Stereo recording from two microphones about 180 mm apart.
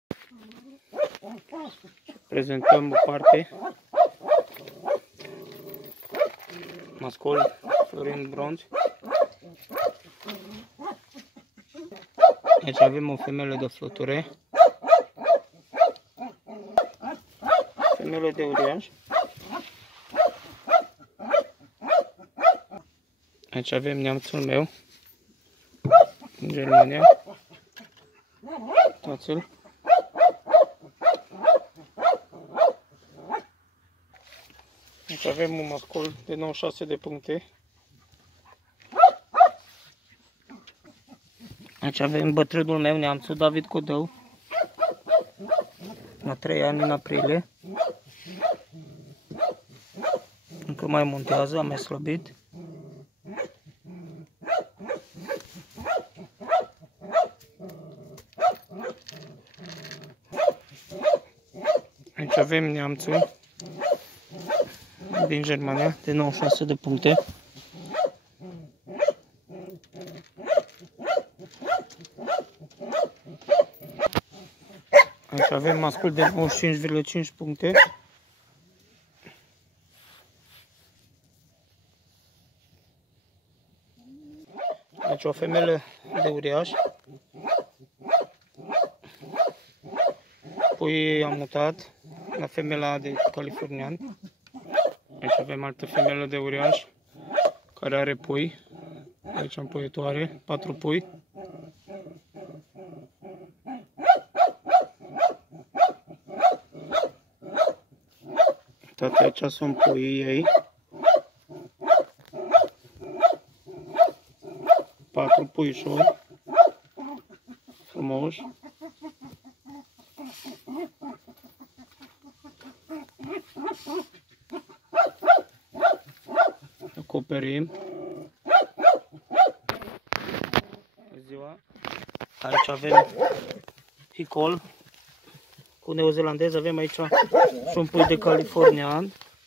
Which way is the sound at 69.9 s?
70° left (ahead or behind).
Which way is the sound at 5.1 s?
15° left (ahead or behind).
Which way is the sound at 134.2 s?
10° left (ahead or behind).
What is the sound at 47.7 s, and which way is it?
Dog, 50° left (ahead or behind).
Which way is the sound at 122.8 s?
35° right (ahead or behind).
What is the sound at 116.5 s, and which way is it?
Dog, 35° right (ahead or behind).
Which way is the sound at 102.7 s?
55° right (ahead or behind).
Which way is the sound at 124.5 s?
35° right (ahead or behind).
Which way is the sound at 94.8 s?
40° right (ahead or behind).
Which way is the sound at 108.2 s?
40° right (ahead or behind).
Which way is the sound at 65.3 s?
5° left (ahead or behind).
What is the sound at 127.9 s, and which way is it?
Dog, 45° right (ahead or behind).